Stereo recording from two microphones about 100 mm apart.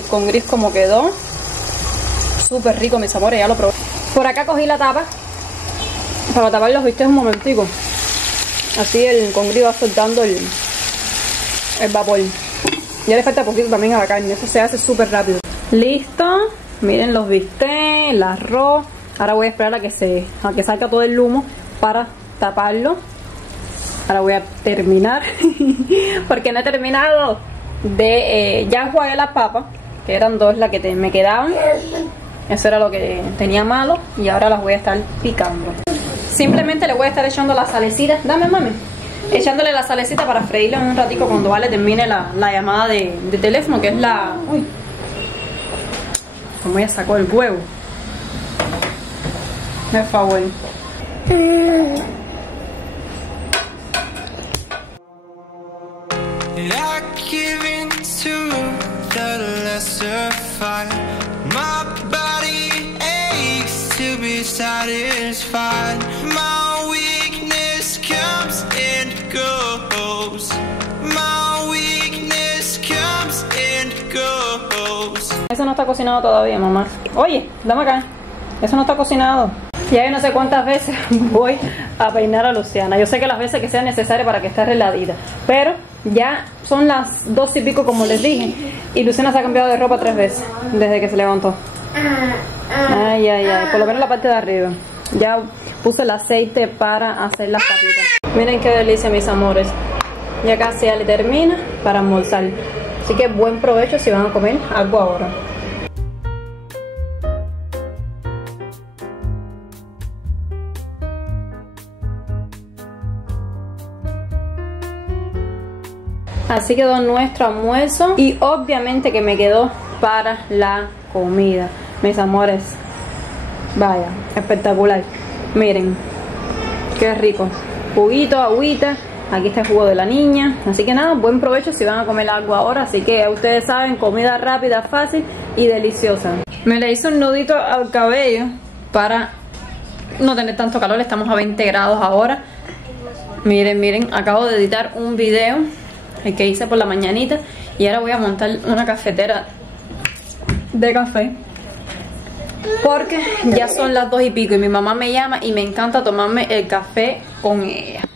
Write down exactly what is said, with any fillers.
con gris como quedó. Súper rico, mis amores, ya lo probé. Por acá cogí la tapa para tapar los bistecs un momentico. Así el con gris va soltando el, el vapor. Ya le falta poquito también a la carne, eso se hace súper rápido. Listo, miren los bistecs, el arroz. Ahora voy a esperar a que, se, a que salga todo el humo para taparlo. Ahora voy a terminar, porque no he terminado de... Eh, ya enjuagué las papas, que eran dos las que te, me quedaban. Eso era lo que tenía malo y ahora las voy a estar picando. Simplemente le voy a estar echando la salecita. Dame, mami. Echándole la salecita para freírla en un ratico cuando Vale termine la, la llamada de, de teléfono, que es la... Uy, como ya sacó el huevo. Por favor. Satisfied, my weakness comes and goes. My weakness comes and goes. Eso no está cocinado todavía, mamá. Oye, dame acá. Eso no está cocinado. Ya yo no sé cuántas veces voy a peinar a Luciana. Yo sé que las veces que sea necesario para que esté arregladita, pero ya son las dos y pico, como les dije, y Luciana se ha cambiado de ropa tres veces desde que se levantó. Ay, ay, ay, por lo menos la parte de arriba. Ya puse el aceite para hacer las papitas. Miren qué delicia, mis amores. Ya casi ya le termina para almorzar. Así que buen provecho si van a comer algo ahora. Así quedó nuestro almuerzo. Y obviamente que me quedó para la comida, mis amores. Vaya, espectacular. Miren, qué rico. Juguito, agüita. Aquí está el jugo de la niña. Así que nada, buen provecho si van a comer algo ahora. Así que ustedes saben, comida rápida, fácil y deliciosa. Me le hice un nudito al cabello para no tener tanto calor. Estamos a veinte grados ahora. Miren, miren, acabo de editar un video, el que hice por la mañanita, y ahora voy a montar una cafetera de café, porque ya son las dos y pico y mi mamá me llama y me encanta tomarme el café con ella.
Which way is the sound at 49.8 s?
15° left (ahead or behind).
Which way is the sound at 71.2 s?
Centre (ahead or behind).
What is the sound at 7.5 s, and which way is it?
Frying, 15° left (ahead or behind).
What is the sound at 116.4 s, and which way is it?
A woman's voice, 15° left (ahead or behind).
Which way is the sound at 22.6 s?
30° left (ahead or behind).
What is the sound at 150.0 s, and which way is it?
Finger snapping, 20° left (ahead or behind).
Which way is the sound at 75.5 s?
15° left (ahead or behind).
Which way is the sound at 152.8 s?
15° left (ahead or behind).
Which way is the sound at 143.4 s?
10° right (ahead or behind).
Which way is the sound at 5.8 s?
15° left (ahead or behind).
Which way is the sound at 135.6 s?
25° left (ahead or behind).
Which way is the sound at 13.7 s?
15° left (ahead or behind).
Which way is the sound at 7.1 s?
15° left (ahead or behind).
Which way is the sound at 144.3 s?
15° left (ahead or behind).